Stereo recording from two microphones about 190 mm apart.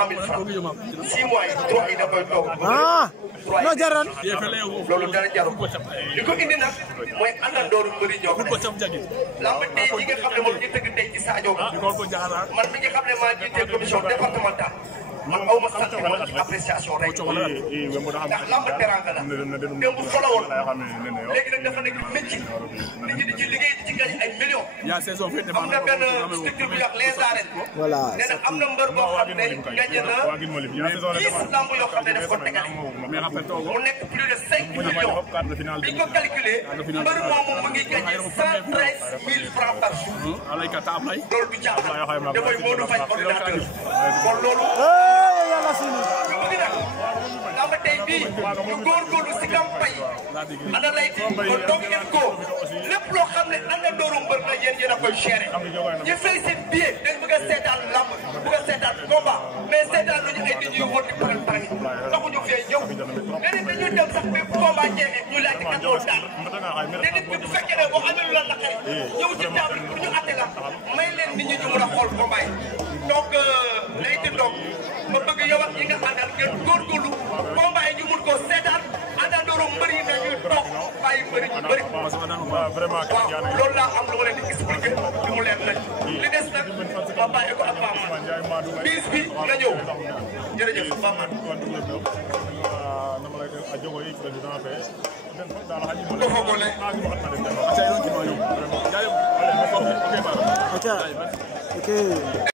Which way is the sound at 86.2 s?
60° right (ahead or behind).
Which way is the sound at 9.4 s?
60° right (ahead or behind).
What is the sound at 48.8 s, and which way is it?
A man's voice, 60° right (ahead or behind).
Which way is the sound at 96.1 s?
60° right (ahead or behind).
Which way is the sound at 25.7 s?
55° right (ahead or behind).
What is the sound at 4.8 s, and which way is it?
A man's voice, 50° right (ahead or behind).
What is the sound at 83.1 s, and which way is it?
Speech, 65° right (ahead or behind).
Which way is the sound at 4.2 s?
10° right (ahead or behind).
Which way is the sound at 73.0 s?
60° right (ahead or behind).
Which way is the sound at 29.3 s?
55° right (ahead or behind).